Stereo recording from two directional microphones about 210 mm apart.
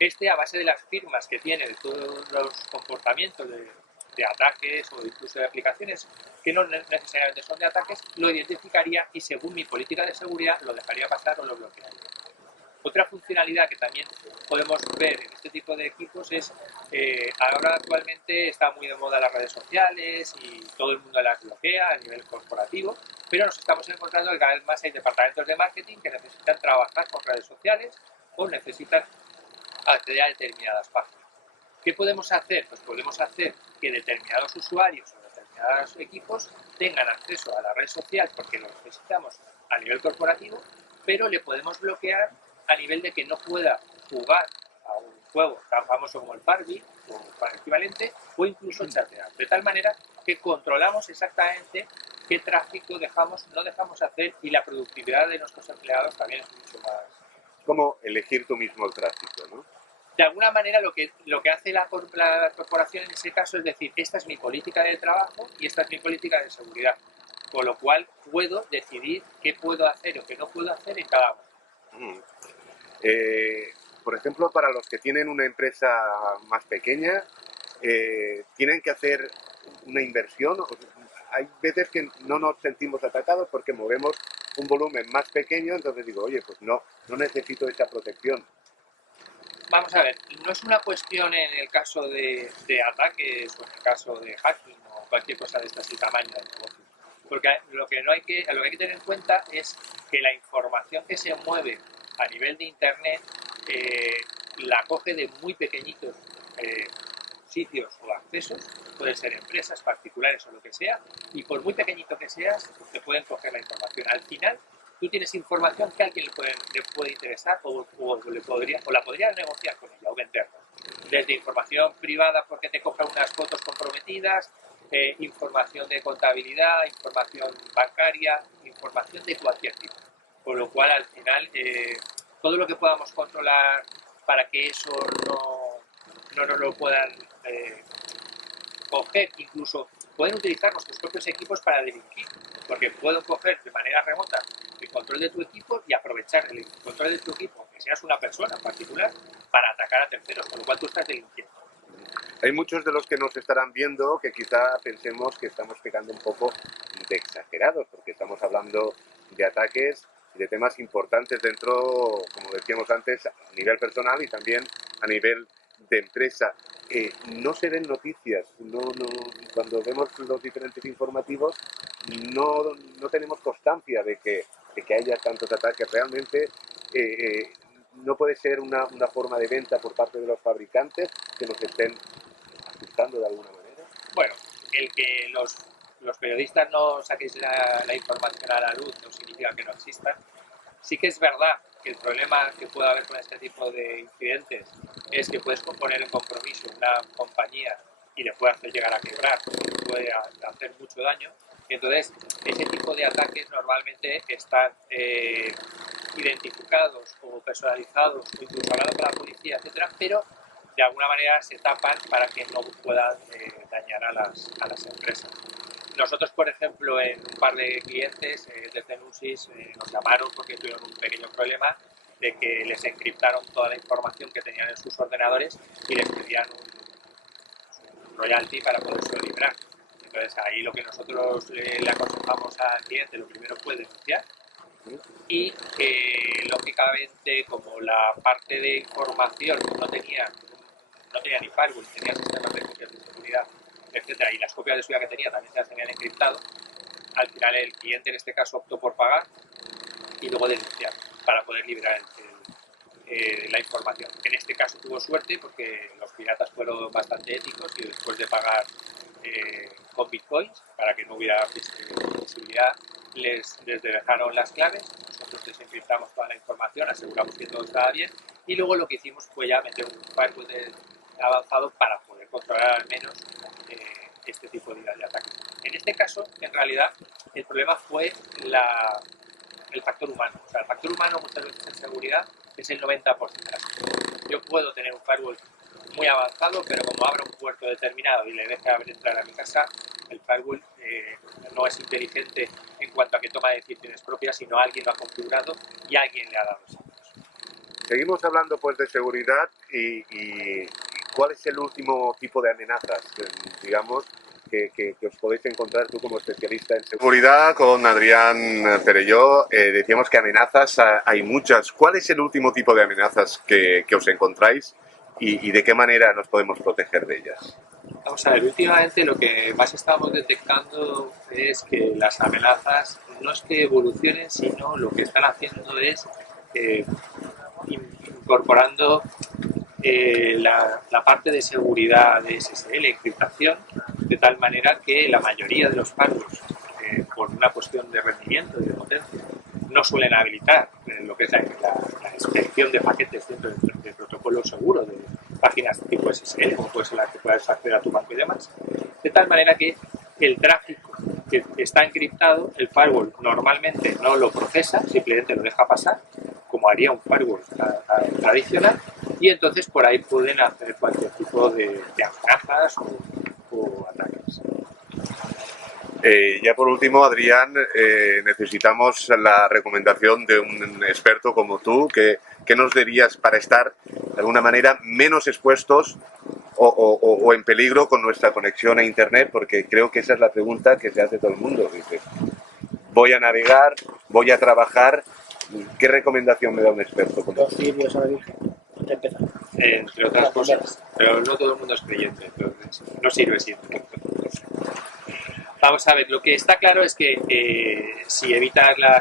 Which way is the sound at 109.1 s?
40° left (ahead or behind).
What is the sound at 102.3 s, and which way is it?
Speech, 45° left (ahead or behind).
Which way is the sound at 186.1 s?
40° left (ahead or behind).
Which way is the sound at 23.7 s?
40° left (ahead or behind).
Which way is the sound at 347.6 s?
35° left (ahead or behind).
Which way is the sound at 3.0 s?
40° left (ahead or behind).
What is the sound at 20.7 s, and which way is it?
Speech, 40° left (ahead or behind).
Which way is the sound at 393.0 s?
35° left (ahead or behind).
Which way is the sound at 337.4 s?
40° left (ahead or behind).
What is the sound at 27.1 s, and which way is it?
Speech, 25° left (ahead or behind).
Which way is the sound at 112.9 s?
40° left (ahead or behind).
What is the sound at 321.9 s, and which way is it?
Speech, 40° left (ahead or behind).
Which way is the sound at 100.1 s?
40° left (ahead or behind).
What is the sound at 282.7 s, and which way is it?
Speech, 40° left (ahead or behind).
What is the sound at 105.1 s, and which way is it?
Speech, 40° left (ahead or behind).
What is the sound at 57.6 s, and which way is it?
Speech, 10° left (ahead or behind).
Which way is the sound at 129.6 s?
40° left (ahead or behind).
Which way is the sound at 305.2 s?
5° left (ahead or behind).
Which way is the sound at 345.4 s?
40° left (ahead or behind).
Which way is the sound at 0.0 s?
40° left (ahead or behind).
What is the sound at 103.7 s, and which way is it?
Speech, centre (ahead or behind).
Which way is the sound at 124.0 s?
40° left (ahead or behind).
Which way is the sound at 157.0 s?
5° left (ahead or behind).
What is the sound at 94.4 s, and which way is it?
Speech, 40° left (ahead or behind).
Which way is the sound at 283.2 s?
25° left (ahead or behind).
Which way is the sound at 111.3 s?
45° left (ahead or behind).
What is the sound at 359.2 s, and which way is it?
Speech, 40° left (ahead or behind).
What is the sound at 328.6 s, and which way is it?
Speech, 40° left (ahead or behind).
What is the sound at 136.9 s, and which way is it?
Speech, 45° left (ahead or behind).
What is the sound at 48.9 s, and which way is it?
Speech, 40° left (ahead or behind).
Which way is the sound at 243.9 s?
40° left (ahead or behind).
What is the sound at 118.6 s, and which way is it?
A man's voice, 45° left (ahead or behind).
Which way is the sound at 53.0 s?
40° left (ahead or behind).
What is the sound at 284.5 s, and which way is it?
Speech, 40° left (ahead or behind).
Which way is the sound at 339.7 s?
40° left (ahead or behind).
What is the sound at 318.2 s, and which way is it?
Speech, 40° left (ahead or behind).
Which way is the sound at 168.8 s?
25° left (ahead or behind).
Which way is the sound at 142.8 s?
45° left (ahead or behind).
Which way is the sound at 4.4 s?
40° left (ahead or behind).